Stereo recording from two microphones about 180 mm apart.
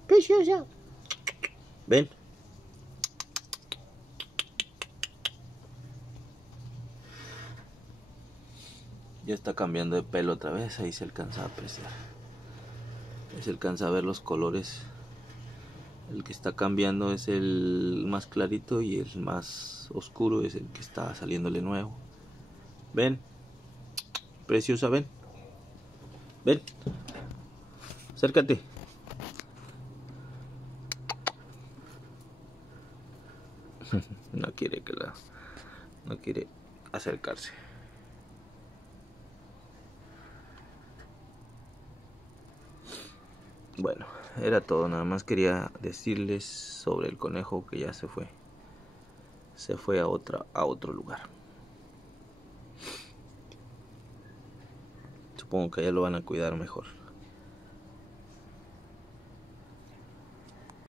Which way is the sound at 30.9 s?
10° left (ahead or behind).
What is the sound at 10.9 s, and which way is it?
Speech, 25° right (ahead or behind).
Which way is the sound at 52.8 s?
Centre (ahead or behind).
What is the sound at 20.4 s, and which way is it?
Speech, 20° right (ahead or behind).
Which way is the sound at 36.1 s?
Centre (ahead or behind).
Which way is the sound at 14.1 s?
25° right (ahead or behind).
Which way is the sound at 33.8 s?
10° left (ahead or behind).